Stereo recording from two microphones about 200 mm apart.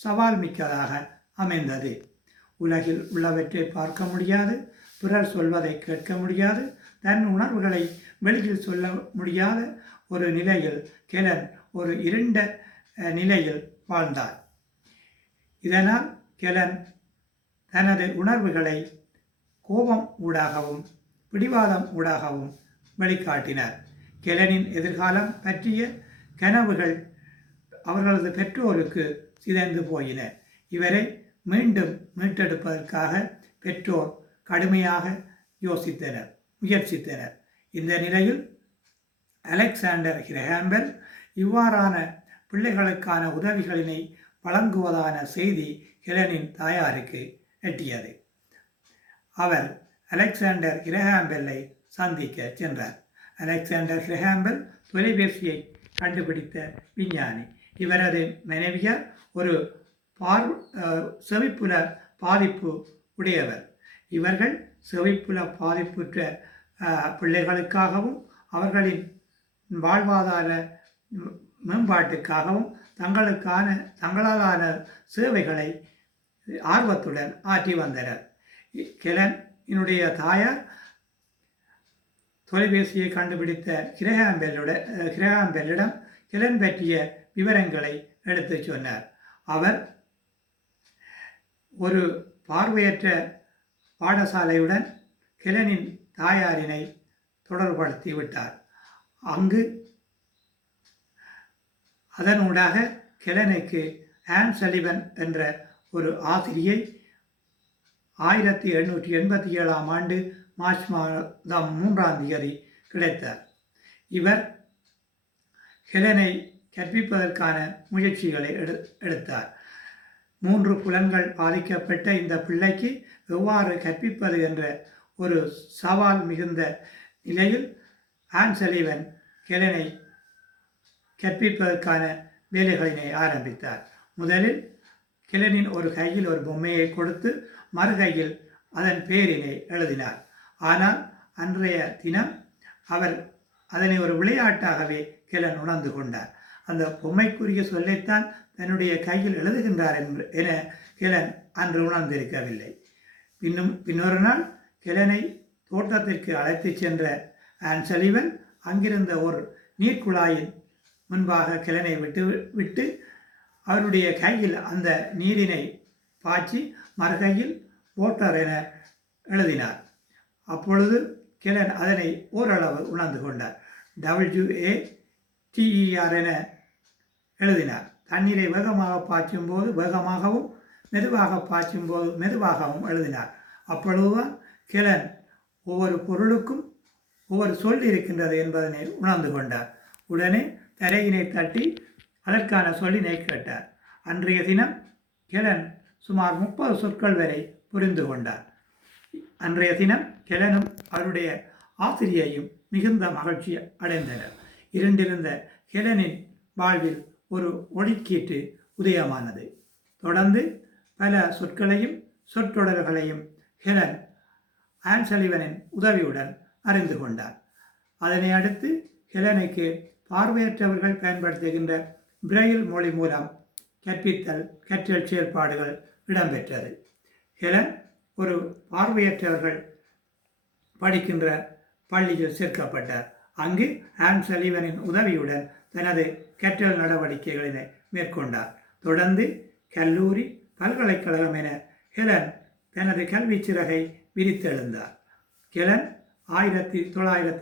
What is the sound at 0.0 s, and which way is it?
Speech, 15° right (ahead or behind).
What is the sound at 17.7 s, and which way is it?
Speech, 15° right (ahead or behind).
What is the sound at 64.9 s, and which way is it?
A man's voice, 15° right (ahead or behind).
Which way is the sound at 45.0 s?
15° right (ahead or behind).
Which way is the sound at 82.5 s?
15° right (ahead or behind).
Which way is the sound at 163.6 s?
20° right (ahead or behind).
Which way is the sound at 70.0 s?
15° right (ahead or behind).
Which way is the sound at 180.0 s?
15° right (ahead or behind).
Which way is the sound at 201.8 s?
15° right (ahead or behind).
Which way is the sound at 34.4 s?
15° right (ahead or behind).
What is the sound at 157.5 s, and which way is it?
Speech, 20° right (ahead or behind).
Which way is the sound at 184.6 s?
15° right (ahead or behind).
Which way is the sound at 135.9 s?
20° right (ahead or behind).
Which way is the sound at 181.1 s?
15° right (ahead or behind).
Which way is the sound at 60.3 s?
15° right (ahead or behind).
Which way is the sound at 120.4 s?
15° right (ahead or behind).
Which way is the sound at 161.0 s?
20° right (ahead or behind).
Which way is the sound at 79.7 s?
15° right (ahead or behind).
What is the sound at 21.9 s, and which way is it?
Speech, 15° right (ahead or behind).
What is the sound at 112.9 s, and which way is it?
A man's voice, 20° right (ahead or behind).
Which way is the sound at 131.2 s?
20° right (ahead or behind).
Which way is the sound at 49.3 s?
15° right (ahead or behind).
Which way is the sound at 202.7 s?
10° right (ahead or behind).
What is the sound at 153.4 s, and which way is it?
Speech, 15° right (ahead or behind).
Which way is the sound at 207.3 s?
15° right (ahead or behind).